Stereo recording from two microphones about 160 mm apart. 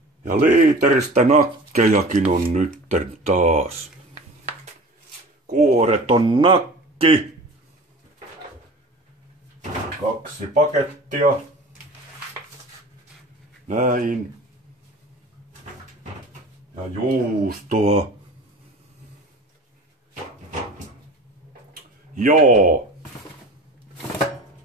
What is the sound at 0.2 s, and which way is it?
Speech, 55° right (ahead or behind).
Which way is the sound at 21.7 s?
55° right (ahead or behind).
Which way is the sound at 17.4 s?
50° right (ahead or behind).